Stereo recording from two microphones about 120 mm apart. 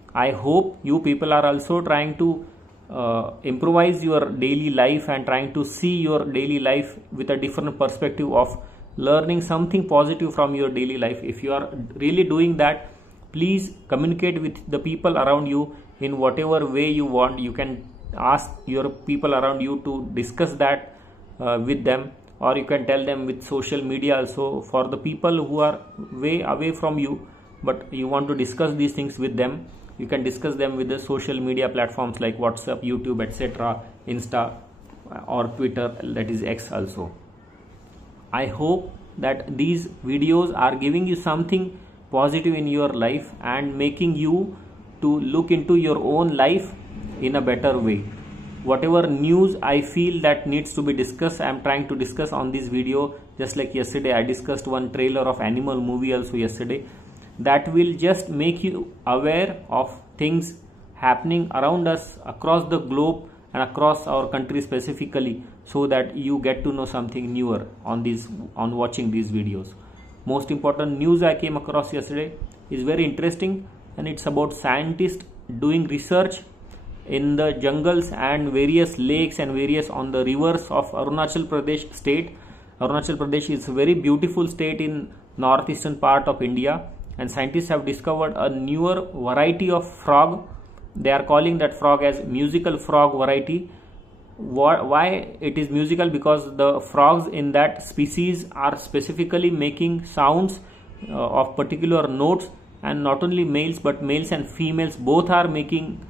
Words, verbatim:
I hope you people are also trying to uh, improvise your daily life and trying to see your daily life with a different perspective of learning something positive from your daily life. If you are really doing that, please communicate with the people around you in whatever way you want. You can ask your people around you to discuss that uh, with them, or you can tell them with social media also. For the people who are way away from you but you want to discuss these things with them, you can discuss them with the social media platforms like WhatsApp, YouTube, et cetera, Insta or Twitter, that is X also. I hope that these videos are giving you something positive in your life and making you to look into your own life in a better way. Whatever news I feel that needs to be discussed, I am trying to discuss on this video. Just like yesterday, I discussed one trailer of Animal movie also yesterday. That will just make you aware of things happening around us across the globe and across our country specifically, so that you get to know something newer on these on watching these videos. Most important news I came across yesterday is very interesting, and it's about scientists doing research in the jungles and various lakes and various on the rivers of Arunachal Pradesh state. Arunachal Pradesh is a very beautiful state in northeastern part of India, and scientists have discovered a newer variety of frog. They are calling that frog as musical frog variety. Why it is musical? Because the frogs in that species are specifically making sounds uh, of particular notes, and not only males but males and females both are making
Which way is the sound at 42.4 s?
20° right (ahead or behind).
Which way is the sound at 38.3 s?
15° right (ahead or behind).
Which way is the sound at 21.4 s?
20° right (ahead or behind).